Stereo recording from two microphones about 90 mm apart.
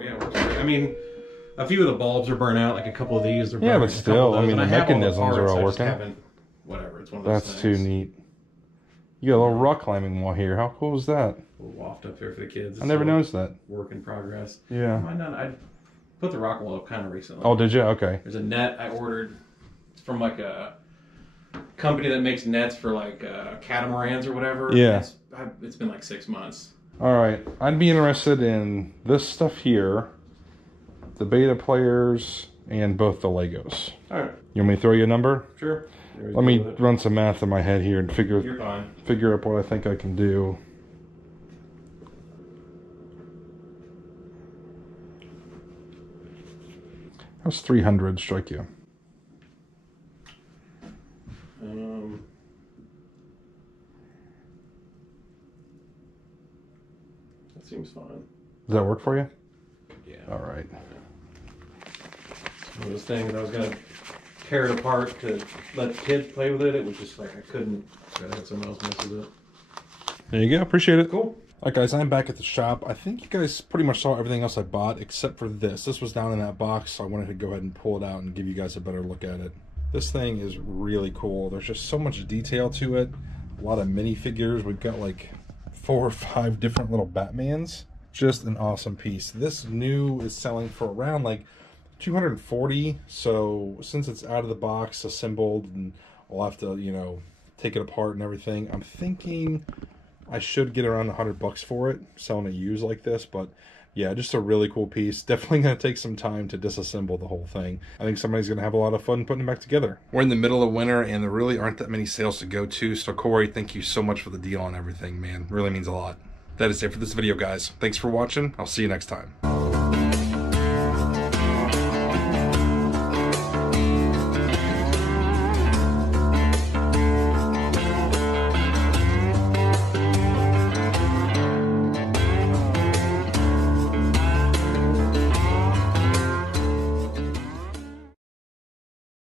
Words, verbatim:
Yeah, I mean, a few of the bulbs are burnt out, like a couple of these. Yeah, but still, I mean, the mechanisms are all working. Whatever, it's one of those That's things. Too neat. You got a little rock climbing wall here. How cool is that? A little loft up here for the kids. It's I never noticed that. Work in progress. Yeah. Am I done? I put the rock wall up kind of recently. Oh, did you? Okay. There's a net I ordered from like a company that makes nets for like uh, catamarans or whatever. Yeah. It's, it's been like six months. All right. I'd be interested in this stuff here, the beta players, and both the Legos. All right. You want me to throw you a number? Sure. Let me run some math in my head here and figure You're fine. figure out what I think I can do. How's three hundred strike you? Um, that seems fine. Does that work for you? Yeah. All right. One of those things I was gonna tear it apart to let kids play with it. It was just like I couldn't. I had someone else mess with it. There you go. Appreciate it. Cool. Alright guys, I'm back at the shop. I think you guys pretty much saw everything else I bought except for this. This was down in that box, so I wanted to go ahead and pull it out and give you guys a better look at it. This thing is really cool. There's just so much detail to it. A lot of minifigures. We've got like four or five different little Batmans. Just an awesome piece. This new is selling for around like two hundred forty dollars, so since it's out of the box, assembled, and I'll have to, you know, take it apart and everything, I'm thinking I should get around a hundred bucks for it, selling it used like this. But yeah, just a really cool piece. Definitely going to take some time to disassemble the whole thing. I think somebody's going to have a lot of fun putting it back together. We're in the middle of winter, and there really aren't that many sales to go to. So Corey, thank you so much for the deal on everything, man. Really means a lot. That is it for this video, guys. Thanks for watching. I'll see you next time.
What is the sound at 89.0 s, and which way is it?
Speech, 20° right (ahead or behind).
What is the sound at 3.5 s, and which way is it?
Speech, 15° right (ahead or behind).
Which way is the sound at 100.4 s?
25° right (ahead or behind).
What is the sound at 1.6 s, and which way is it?
Speech, 25° right (ahead or behind).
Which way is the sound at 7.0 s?
30° right (ahead or behind).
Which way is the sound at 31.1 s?
10° right (ahead or behind).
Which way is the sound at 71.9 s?
30° right (ahead or behind).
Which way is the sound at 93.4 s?
20° right (ahead or behind).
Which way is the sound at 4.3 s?
5° right (ahead or behind).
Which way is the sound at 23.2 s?
5° right (ahead or behind).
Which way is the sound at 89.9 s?
5° right (ahead or behind).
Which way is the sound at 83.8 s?
30° right (ahead or behind).